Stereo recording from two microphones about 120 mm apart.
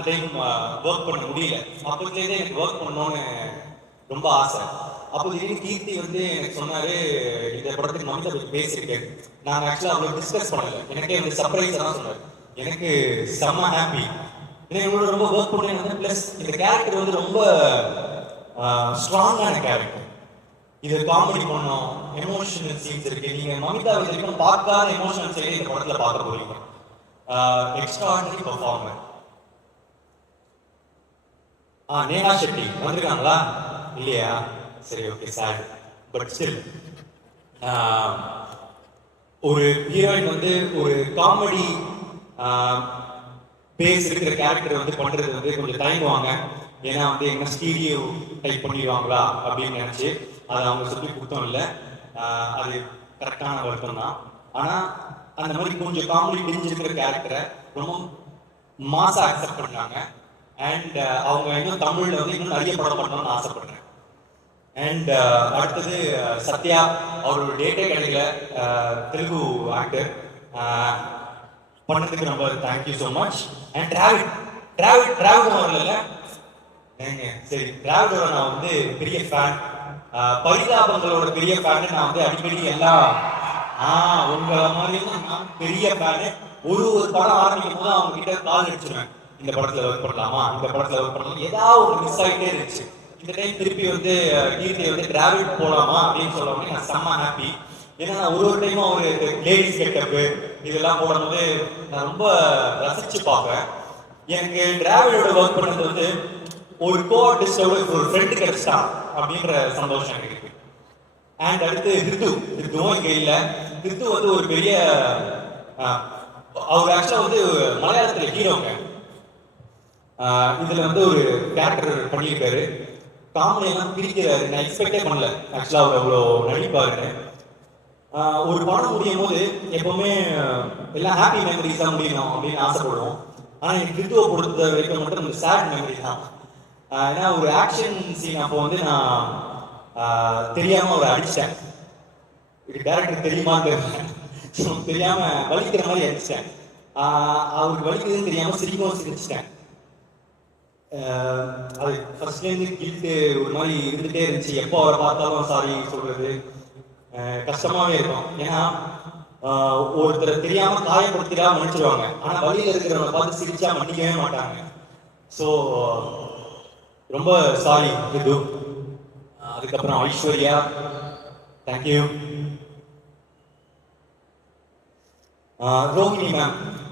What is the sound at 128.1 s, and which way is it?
A man's voice, 25° right (ahead or behind).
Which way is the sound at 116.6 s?
25° right (ahead or behind).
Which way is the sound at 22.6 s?
25° right (ahead or behind).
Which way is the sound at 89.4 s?
25° right (ahead or behind).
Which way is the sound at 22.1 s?
25° right (ahead or behind).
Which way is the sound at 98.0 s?
25° right (ahead or behind).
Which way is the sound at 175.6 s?
25° right (ahead or behind).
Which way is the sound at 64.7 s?
25° right (ahead or behind).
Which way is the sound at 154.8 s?
25° right (ahead or behind).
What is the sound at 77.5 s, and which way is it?
A man's voice, 25° right (ahead or behind).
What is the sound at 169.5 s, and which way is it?
A man's voice, 25° right (ahead or behind).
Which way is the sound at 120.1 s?
25° right (ahead or behind).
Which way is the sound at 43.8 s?
25° right (ahead or behind).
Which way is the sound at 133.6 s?
25° right (ahead or behind).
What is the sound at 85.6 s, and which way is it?
A man's voice, 25° right (ahead or behind).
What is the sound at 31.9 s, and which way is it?
A man's voice, 25° right (ahead or behind).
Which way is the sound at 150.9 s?
25° right (ahead or behind).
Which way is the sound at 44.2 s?
25° right (ahead or behind).